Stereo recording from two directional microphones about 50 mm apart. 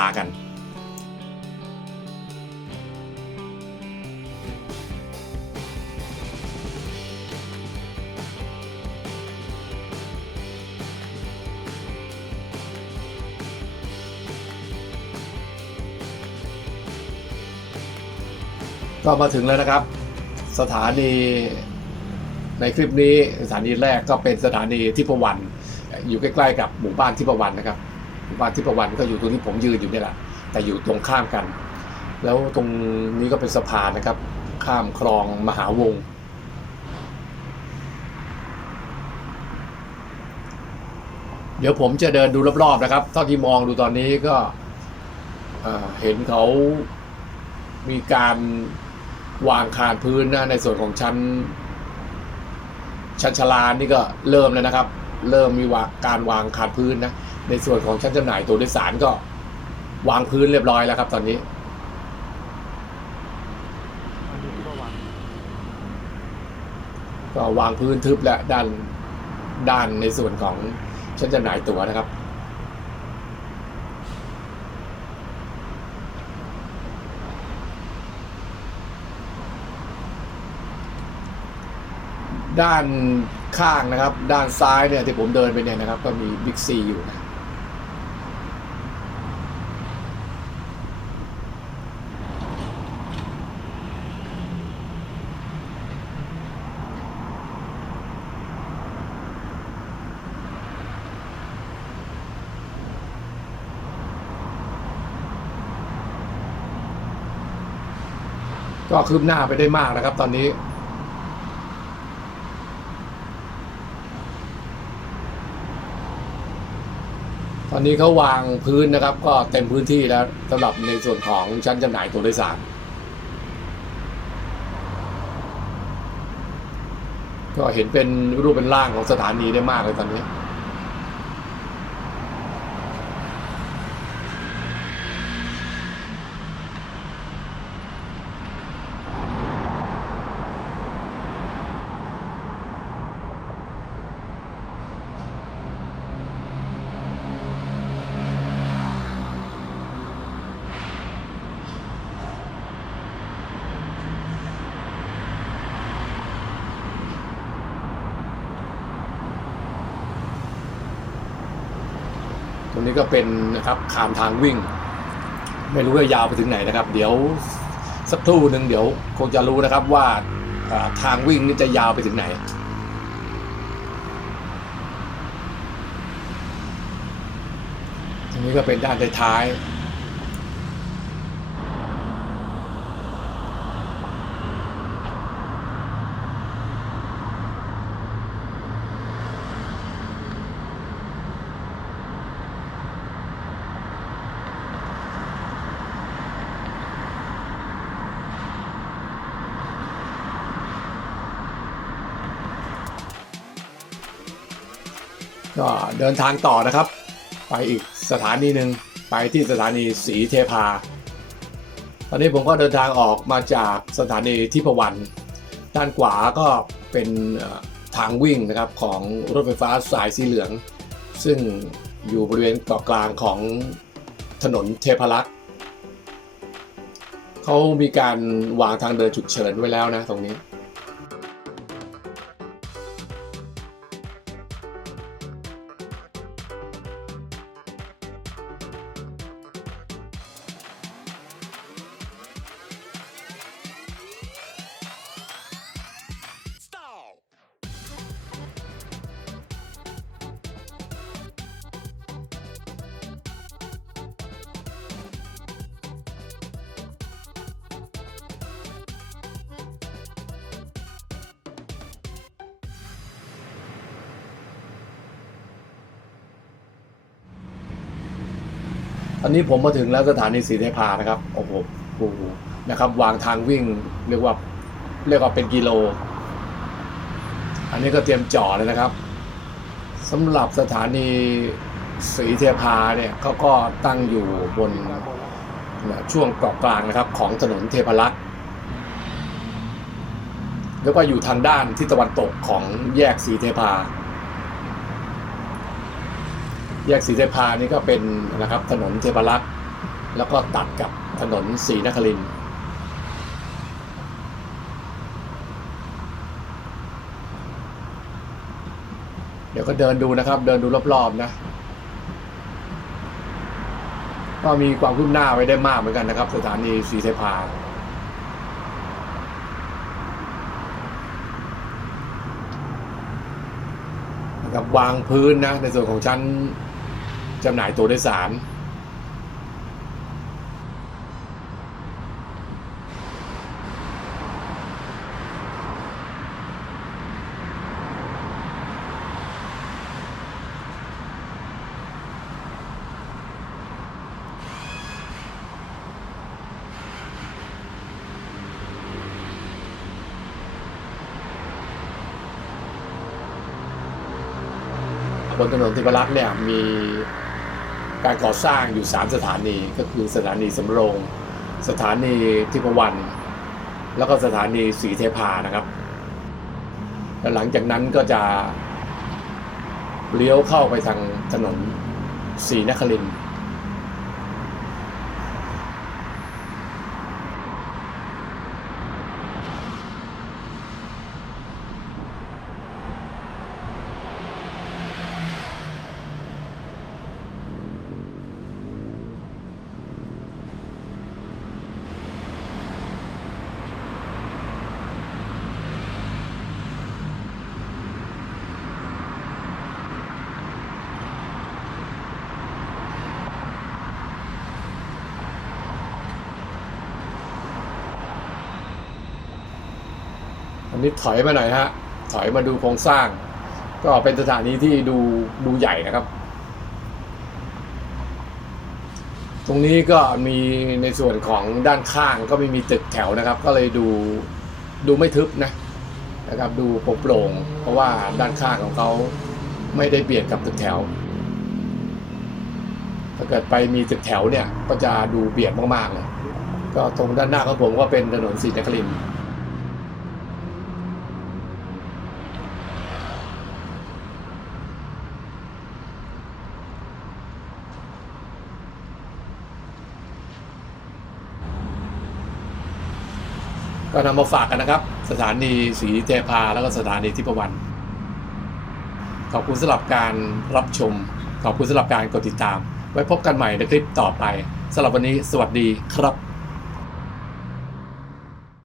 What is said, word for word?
กันก็มาถึงแล้วนะครับสถานีในคลิปนี้สถานีแรกก็เป็นสถานีทิพวรรณอยู่ใกล้ๆกับหมู่บ้านทิพวรรณนะครับหมู่บ้านทิพวรรณก็อยู่ตรงที่ผมยืนอยู่นี่แหละแต่อยู่ตรงข้ามกันแล้วตรงนี้ก็เป็นสะพานนะครับข้ามคลองมหาวงศ์เดี๋ยวผมจะเดินดูรอบๆนะครับเท่าที่มองดูตอนนี้ก็เห็นเขามีการวางคานพื้นนะในส่วนของชั้นชั้นชลานี่ก็เริ่มแล้วนะครับเริ่มมีการวางคานพื้นนะในส่วนของชั้นจำหน่ายตั๋วโดยสารก็วางพื้นเรียบร้อยแล้วครับตอนนี้ก็วางพื้นทึบและด้านด้านในส่วนของชั้นจำหน่ายตั๋วนะครับด้านข้างนะครับด้านซ้ายเนี่ยที่ผมเดินไปเนี่ยนะครับก็มีบิ๊กซีอยู่นะก็คืบหน้าไปได้มากนะครับตอนนี้ตอนนี้เขาวางพื้นนะครับก็เต็มพื้นที่แล้วสำหรับในส่วนของชั้นจำหน่ายตั๋วโดยสารก็เห็นเป็นรูปเป็นร่างของสถานีได้มากเลยตอนนี้ตรงนี้ก็เป็นนะครับคานทางวิ่งไม่รู้ว่ายาวไปถึงไหนนะครับเดี๋ยวสักครู่หนึ่งเดี๋ยวคงจะรู้นะครับว่าทางวิ่งนี่จะยาวไปถึงไหนตรงนี้ก็เป็นด้านท้ายก็เดินทางต่อนะครับไปอีกสถานีหนึ่งไปที่สถานีศรีเทพาตอนนี้ผมก็เดินทางออกมาจากสถานีทิพวรรณด้านขวาก็เป็นทางวิ่งนะครับของรถไฟฟ้าสายสีเหลืองซึ่งอยู่บริเวณเกาะกลางของถนนเทพรักษ์เขามีการวางทางเดินฉุกเฉินไว้แล้วนะตรงนี้ อันนี้ผมมาถึงแล้วสถานีศรีเทพานะครับโอ้โหนะครับวางทางวิ่งเรียกว่าเรียกว่าเป็นกิโลอันนี้ก็เตรียมจ่อเลยนะครับสำหรับสถานีศรีเทพาเนี่ยเขาก็ตั้งอยู่บนช่วงเกาะกลางนะครับของถนนเทพรักษ์แล้วก็อยู่ทางด้านทิศตะวันตกของแยกศรีเทพาแยกศรีเทพานี่ก็เป็นนะครับถนนเทพรักษ์แล้วก็ตัดกับถนนศรีนครินทร์เดี๋ยวก็เดินดูนะครับเดินดูรอบๆนะก็มีความคืบหน้าไว้ได้มากเหมือนกันนะครับสถานีศรีเทพากับวางพื้นนะในส่วนของชั้นจำหน่ายตั๋วโดยสารบนถนนเทพรักษ์เนี่ยมีการก่อสร้างอยู่สามสถานีก็คือสถานีสำโรงสถานีทิพวรรณแล้วก็สถานีศรีเทพานะครับแล้วหลังจากนั้นก็จะเลี้ยวเข้าไปทางถนนศรีนครินทร์อันนี้ถอยมาหน่อยฮะถอยมาดูโครงสร้างก็เป็นสถานีที่ดูดูใหญ่นะครับตรงนี้ก็มีในส่วนของด้านข้างก็ไม่มีตึกแถวนะครับก็เลยดูดูไม่ทึบนะนะครับดูโปร่งเพราะว่าด้านข้างของเขาไม่ได้เบียดกับตึกแถวถ้าเกิดไปมีตึกแถวเนี่ยก็จะดูเบียดมากๆเลยก็ตรงด้านหน้าของผมก็เป็นถนนศรีนครินทร์ก็นำมาฝากกันนะครับสถานีศรีเทพาแล้วก็สถานีทิพวรรณขอบคุณสำหรับการรับชมขอบคุณสำหรับการกดติดตามไว้พบกันใหม่ในคลิปต่อไปสำหรับวันนี้สวัสดีครับ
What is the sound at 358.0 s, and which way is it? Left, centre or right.
Speech, left.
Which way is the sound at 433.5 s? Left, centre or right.
Left.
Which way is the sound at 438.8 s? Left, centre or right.
Centre.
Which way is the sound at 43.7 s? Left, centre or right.
Left.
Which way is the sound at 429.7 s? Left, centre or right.
Left.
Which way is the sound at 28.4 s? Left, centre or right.
Left.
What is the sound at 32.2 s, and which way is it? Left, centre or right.
Speech, left.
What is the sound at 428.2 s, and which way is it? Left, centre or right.
Speech, left.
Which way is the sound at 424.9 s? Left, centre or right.
Left.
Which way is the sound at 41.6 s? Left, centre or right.
Centre.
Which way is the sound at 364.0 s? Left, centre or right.
Left.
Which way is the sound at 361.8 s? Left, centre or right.
Left.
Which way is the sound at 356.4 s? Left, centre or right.
Right.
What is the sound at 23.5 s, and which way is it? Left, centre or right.
Speech, left.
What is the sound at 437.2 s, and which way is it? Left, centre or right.
A man's voice, left.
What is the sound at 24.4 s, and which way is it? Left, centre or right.
Speech, left.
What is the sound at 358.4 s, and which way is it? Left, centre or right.
Speech, left.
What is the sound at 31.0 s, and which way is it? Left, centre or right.
Speech, left.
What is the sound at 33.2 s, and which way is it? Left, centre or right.
Speech, left.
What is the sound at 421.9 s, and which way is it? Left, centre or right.
Speech, left.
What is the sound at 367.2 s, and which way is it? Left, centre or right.
A man's voice, left.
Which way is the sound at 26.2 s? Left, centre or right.
Left.